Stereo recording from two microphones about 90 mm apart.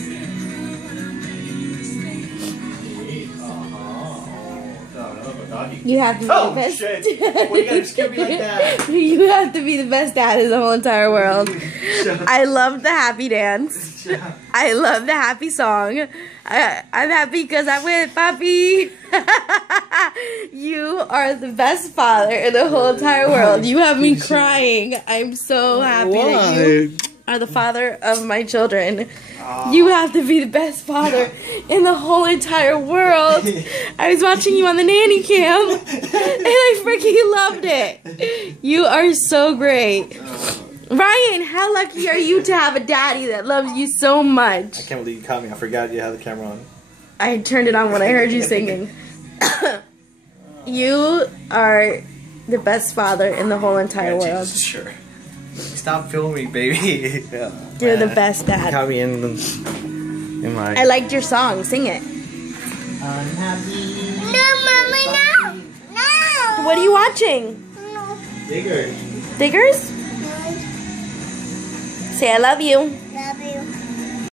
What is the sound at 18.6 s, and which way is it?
Laughter, 5° right (ahead or behind).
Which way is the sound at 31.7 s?
25° left (ahead or behind).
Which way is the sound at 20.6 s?
25° right (ahead or behind).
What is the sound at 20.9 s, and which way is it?
A woman's voice, 5° right (ahead or behind).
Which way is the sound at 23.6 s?
65° left (ahead or behind).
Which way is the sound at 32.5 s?
10° left (ahead or behind).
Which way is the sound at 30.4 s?
Centre (ahead or behind).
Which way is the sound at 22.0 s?
5° left (ahead or behind).